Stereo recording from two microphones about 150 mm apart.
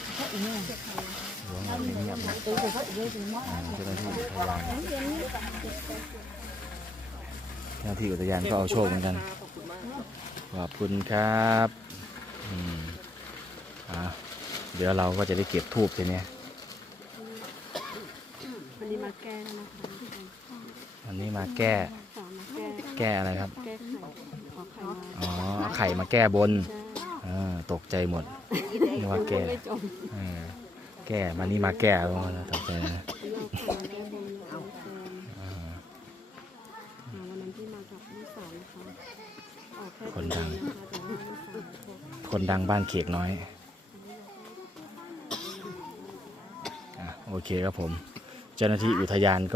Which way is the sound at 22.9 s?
25° right (ahead or behind).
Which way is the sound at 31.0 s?
20° right (ahead or behind).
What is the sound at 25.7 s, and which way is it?
Speech, 20° right (ahead or behind).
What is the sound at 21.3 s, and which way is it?
Speech, 15° right (ahead or behind).